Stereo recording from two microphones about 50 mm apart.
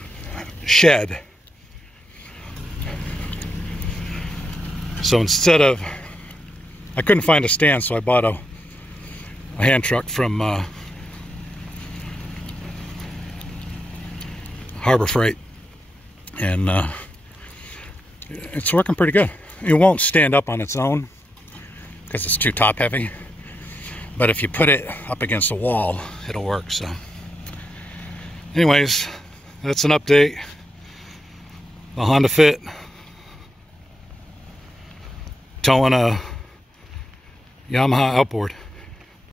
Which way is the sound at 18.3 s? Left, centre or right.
Left.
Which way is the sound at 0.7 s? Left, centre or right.
Centre.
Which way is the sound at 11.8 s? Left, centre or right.
Left.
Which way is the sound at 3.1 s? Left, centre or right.
Left.